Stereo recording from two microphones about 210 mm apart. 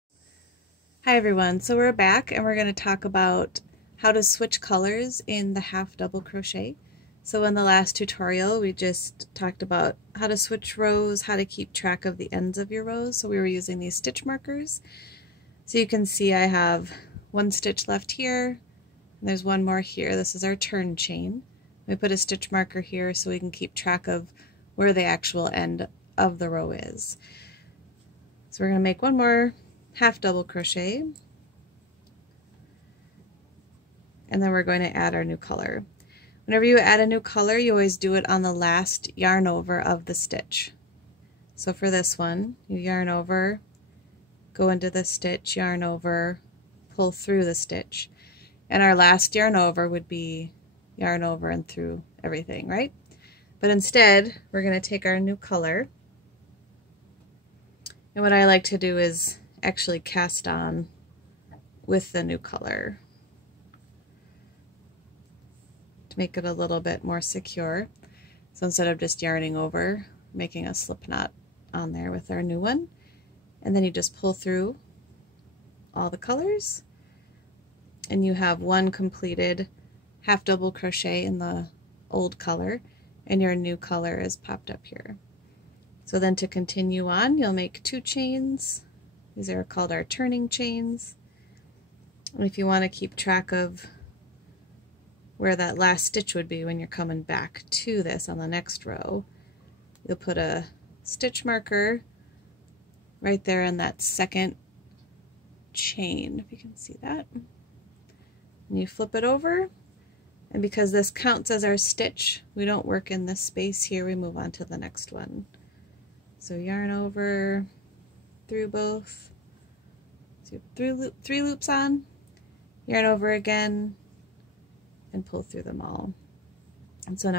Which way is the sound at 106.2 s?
45° left (ahead or behind).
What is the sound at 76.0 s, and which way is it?
Speech, 50° left (ahead or behind).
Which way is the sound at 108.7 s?
50° left (ahead or behind).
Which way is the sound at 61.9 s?
45° left (ahead or behind).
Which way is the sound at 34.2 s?
50° left (ahead or behind).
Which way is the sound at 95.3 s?
50° left (ahead or behind).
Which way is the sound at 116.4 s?
50° left (ahead or behind).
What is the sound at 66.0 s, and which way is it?
Speech, 50° left (ahead or behind).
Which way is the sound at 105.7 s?
45° left (ahead or behind).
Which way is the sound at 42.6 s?
50° left (ahead or behind).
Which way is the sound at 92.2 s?
50° left (ahead or behind).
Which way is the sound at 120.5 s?
45° left (ahead or behind).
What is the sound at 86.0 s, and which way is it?
Speech, 50° left (ahead or behind).